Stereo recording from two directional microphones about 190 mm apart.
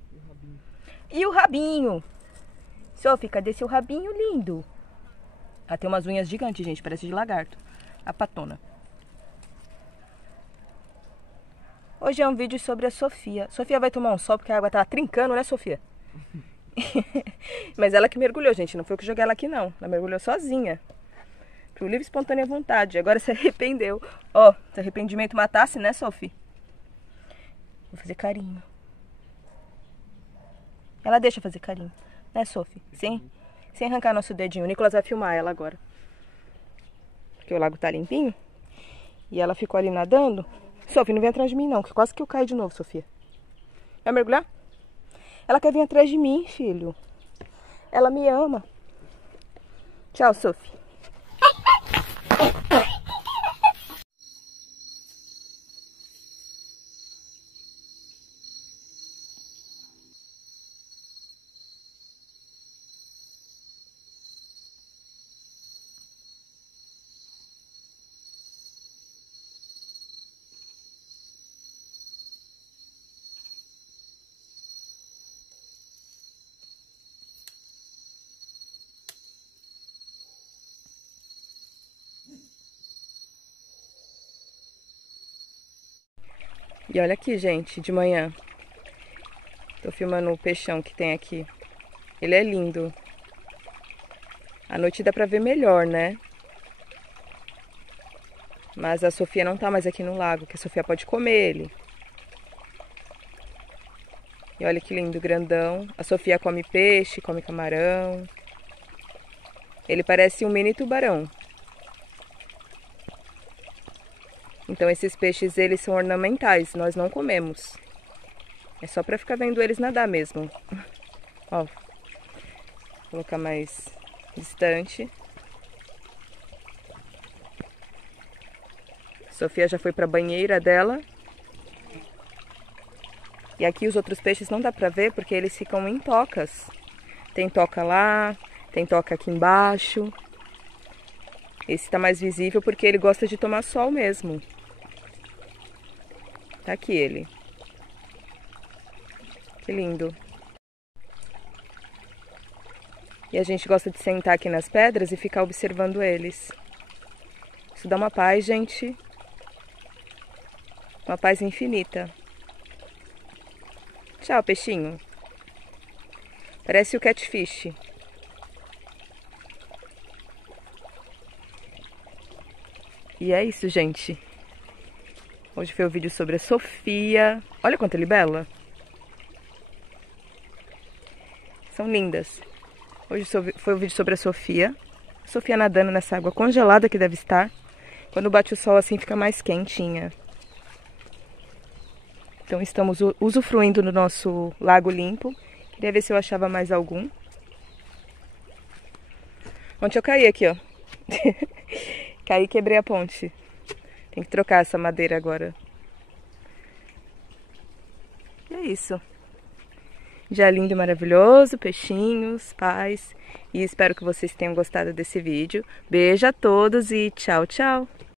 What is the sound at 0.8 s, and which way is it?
Speech, centre (ahead or behind).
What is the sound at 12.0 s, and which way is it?
Speech, centre (ahead or behind).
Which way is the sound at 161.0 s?
Centre (ahead or behind).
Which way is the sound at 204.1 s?
5° left (ahead or behind).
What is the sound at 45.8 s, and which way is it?
A woman's voice, 15° left (ahead or behind).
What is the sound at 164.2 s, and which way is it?
Speech, 5° left (ahead or behind).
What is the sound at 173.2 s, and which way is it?
Speech, 10° right (ahead or behind).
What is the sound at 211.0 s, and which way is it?
Speech, 10° right (ahead or behind).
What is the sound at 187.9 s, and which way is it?
Speech, 5° right (ahead or behind).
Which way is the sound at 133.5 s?
5° right (ahead or behind).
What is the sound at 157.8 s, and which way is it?
Speech, 5° left (ahead or behind).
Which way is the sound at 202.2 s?
10° right (ahead or behind).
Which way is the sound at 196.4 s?
10° right (ahead or behind).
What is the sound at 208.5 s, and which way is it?
Speech, 10° left (ahead or behind).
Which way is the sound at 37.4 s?
Centre (ahead or behind).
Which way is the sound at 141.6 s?
Centre (ahead or behind).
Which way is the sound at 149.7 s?
5° left (ahead or behind).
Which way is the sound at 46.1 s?
5° left (ahead or behind).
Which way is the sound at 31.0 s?
Centre (ahead or behind).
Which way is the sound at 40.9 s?
10° right (ahead or behind).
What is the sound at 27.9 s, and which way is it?
Speech, centre (ahead or behind).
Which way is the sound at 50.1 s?
10° left (ahead or behind).